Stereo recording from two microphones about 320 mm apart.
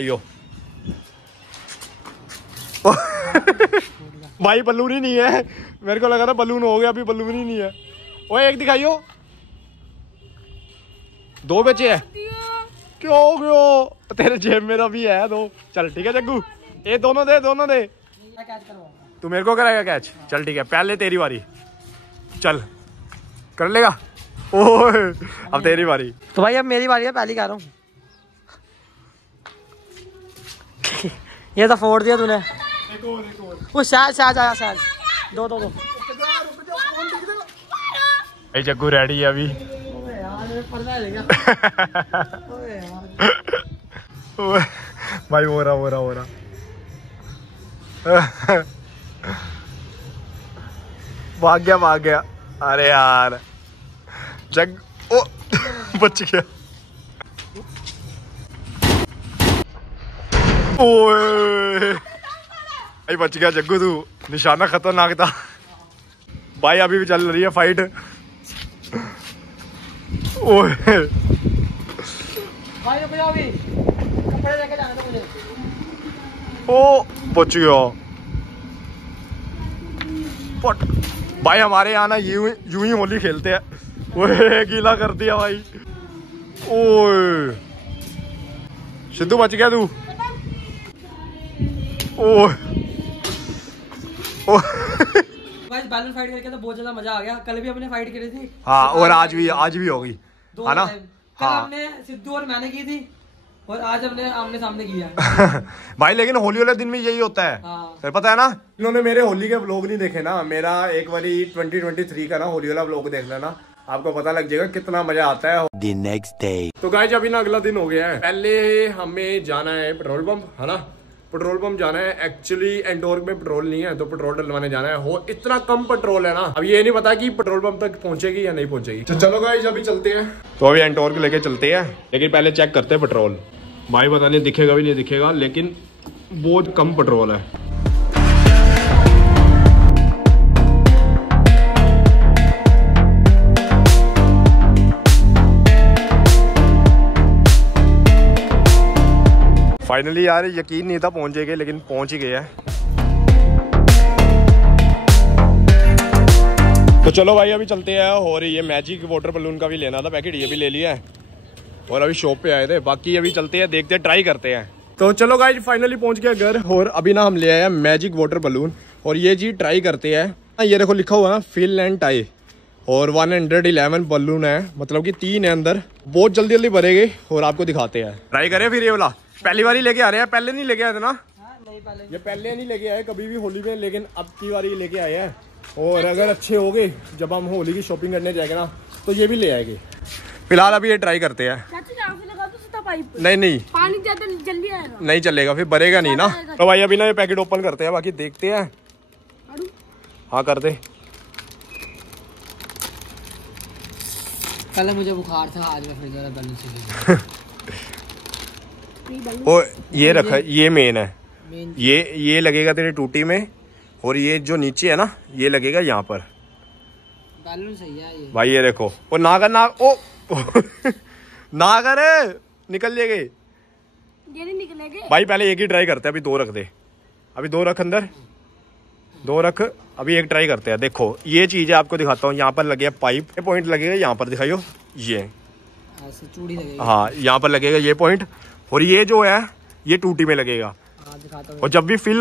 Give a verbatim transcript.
यो भाई बलून ही नहीं है, मेरे को लगा था बलून हो गया, अभी बलून ही नहीं है। ओए एक दिखाइयो, दो बचे हैं। क्यों हो गयो, तेरे जेब में तो भी है दो। चल ठीक है जग्गू, ये दोनों दे, दोनों दे। तू मेरे को कराएगा कैच? चल ठीक है, पहले तेरी बारी, चल कर लेगा। ओए अब तेरी बारी। तो भाई अब मेरी बारी है, पहली कर रहा हूँ। ये तो फोड़ दिया तूने। एक और, एक और। वो शायद शायद आया शायद। दो दो दो। ए जग्गू रेडी है अभी। भाई हो रहा हो रहा हो रहा। भाग गया भाग गया। अरे यार जग ओ बच गया। ओए भाई बच गया जग्गू, तू निशाना खतरनाक था भाई। अभी भी चल रही है फाइट। ओए भाई अभी कपड़े लेके जाना था मुझे। ओ बच गया पट। भाई हमारे यहाँ ना यूं यूं ही होली खेलते हैं। ओए गीला कर दिया भाई। ओए सिद्धू बच गया तू। ओह भाई बैलून फाइट करके तो बहुत ज्यादा मजा आ गया। कल भी अपने फाइट करी थी। हाँ और आज भी आज भी होगी है ना। कल हाँ। हमने सिद्धू और मैंने की थी और आज हमने आमने सामने किया भाई। लेकिन होली वाले दिन में यही होता है। हाँ। पता है ना, इन्होंने मेरे होली के व्लॉग नहीं देखे ना। मेरा एक बारी ट्वेंटी ट्वेंटी थ्री का ना होली वाला व्लॉग देख लेना, आपको पता लग जाएगा कितना मजा आता है। The next day. तो गाइस अभी ना अगला दिन हो गया है। पहले हमें जाना है पेट्रोल पंप, है ना। पेट्रोल पंप जाना है। एक्चुअली एंडोर में पेट्रोल नहीं है तो पेट्रोल डलवाने जाना है। हो इतना कम पेट्रोल है ना, अब ये नहीं पता कि पेट्रोल पंप तक पहुंचेगी या नहीं पहुंचेगी। तो चलो गाइस अभी चलते हैं। तो अभी एंडोर को लेके चलते हैं, लेकिन पहले चेक करते हैं पेट्रोल। भाई पता नहीं दिखेगा भी नहीं दिखेगा, लेकिन बहुत कम पेट्रोल है। फाइनली यार यकीन नहीं था पहुंच जाएंगे, लेकिन पहुंच ही गए हैं। तो चलो भाई अभी चलते हैं। और ये मैजिक वाटर बलून का भी लेना था पैकेट, ये भी ले लिया है। और अभी शॉप पे आए थे, बाकी अभी चलते हैं, देखते हैं, ट्राई करते हैं। तो चलो गाइस फाइनली पहुंच गया घर। और अभी ना हम ले आए हैं मैजिक वाटर बलून, और ये चीज ट्राई करते हैं। ये देखो लिखा हुआ है फिल एंड टाई, और वन हंड्रेड इलेवन बलून है, मतलब कि तीन है अंदर। बहुत जल्दी जल्दी भरेंगे और आपको दिखाते हैं। ट्राई करें फिर ये वाला। पहली बार ही लेके आ रहे हैं, पहले नहीं लेके आए थे ना। हाँ, नहीं पहले ये पहले नहीं लेके आए कभी भी होली में, लेकिन अब की बार लेके आए हैं। और अगर अच्छे हो गए जब हम होली की शॉपिंग करने जाएंगे ना, तो ये भी ले आएंगे। फिलहाल अभी ये ट्राई करते हैं। नहीं नहीं पानी ज्यादा जल्दी आएगा, नहीं चलेगा, फिर भरेगा नहीं ना। तो भाई अभी ना ये पैकेट ओपन करते हैं, बाकी देखते हैं। हाँ कर दे। पहले मुझे बुखार था, आज मैं फिर जरा ओ ये रखा, ये मेन है। ये ये लगेगा तेरे टूटी में, और ये जो नीचे है ना ये लगेगा यहाँ पर। बैलून सही है ये भाई। ये देखो ओ नागर ना ओ नागर निकल जाएंगे, ये नहीं निकलेंगे भाई। पहले एक ही ट्राई करते हैं, अभी दो रख दे। अभी दो रख अंदर, दो रख। अभी एक ट्राई करते हैं। देखो ये चीज है, आपको दिखाता हूँ। यहाँ पर लगेगा पाइप, ये पॉइंट लगेगा यहाँ पर, दिखाइयो ये चूड़ी लगेगी। हाँ यहाँ पर लगेगा ये पॉइंट, और ये जो है ये टूटी में लगेगा। और जब भी फिल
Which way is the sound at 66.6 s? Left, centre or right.
Centre.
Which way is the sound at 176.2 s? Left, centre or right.
Centre.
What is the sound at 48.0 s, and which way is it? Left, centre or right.
A man's voice, centre.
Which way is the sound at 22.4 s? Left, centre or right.
Centre.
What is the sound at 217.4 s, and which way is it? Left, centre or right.
Speech, left.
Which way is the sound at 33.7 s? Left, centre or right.
Centre.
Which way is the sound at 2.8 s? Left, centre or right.
Centre.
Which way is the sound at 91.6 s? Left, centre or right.
Left.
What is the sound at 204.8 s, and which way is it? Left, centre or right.
Speech, left.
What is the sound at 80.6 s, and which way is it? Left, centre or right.
A man's voice, centre.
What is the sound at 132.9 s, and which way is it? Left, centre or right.
Speech, centre.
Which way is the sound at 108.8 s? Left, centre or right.
Centre.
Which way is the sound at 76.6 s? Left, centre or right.
Centre.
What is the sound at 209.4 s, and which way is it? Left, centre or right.
Speech, centre.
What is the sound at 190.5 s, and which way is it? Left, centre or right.
A man's voice, centre.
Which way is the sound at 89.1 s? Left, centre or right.
Centre.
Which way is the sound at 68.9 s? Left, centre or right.
Centre.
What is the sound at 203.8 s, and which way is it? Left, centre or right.
Tearing, centre.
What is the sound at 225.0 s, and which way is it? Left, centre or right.
Speech, centre.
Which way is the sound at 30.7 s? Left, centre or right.
Centre.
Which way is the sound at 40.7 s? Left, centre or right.
Centre.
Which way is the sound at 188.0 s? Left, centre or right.
Centre.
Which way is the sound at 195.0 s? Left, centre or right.
Centre.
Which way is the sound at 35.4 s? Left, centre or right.
Left.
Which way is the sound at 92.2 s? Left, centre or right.
Centre.